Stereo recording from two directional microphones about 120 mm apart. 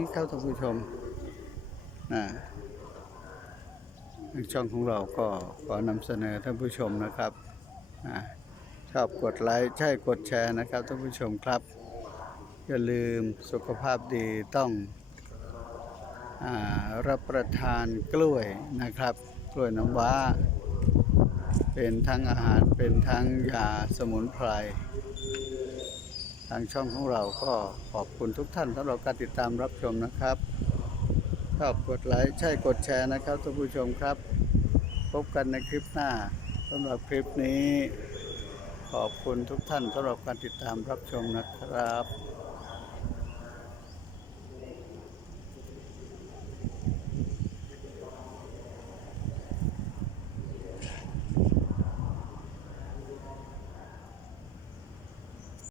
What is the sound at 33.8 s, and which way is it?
Speech, 25° right (ahead or behind).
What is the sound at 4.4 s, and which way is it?
Speech, 15° right (ahead or behind).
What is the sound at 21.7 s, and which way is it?
Speech, 10° right (ahead or behind).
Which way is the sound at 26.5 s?
10° right (ahead or behind).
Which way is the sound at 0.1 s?
5° right (ahead or behind).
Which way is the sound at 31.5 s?
45° right (ahead or behind).